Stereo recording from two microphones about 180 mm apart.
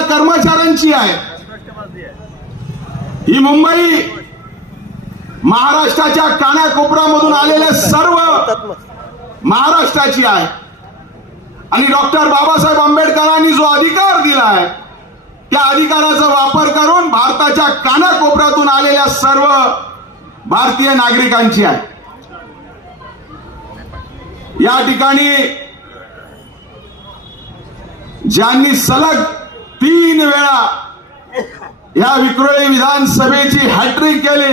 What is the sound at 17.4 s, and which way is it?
A man's voice, 15° right (ahead or behind).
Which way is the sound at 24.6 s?
15° right (ahead or behind).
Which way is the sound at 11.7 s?
20° right (ahead or behind).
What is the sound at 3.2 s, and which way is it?
A man's voice, 15° right (ahead or behind).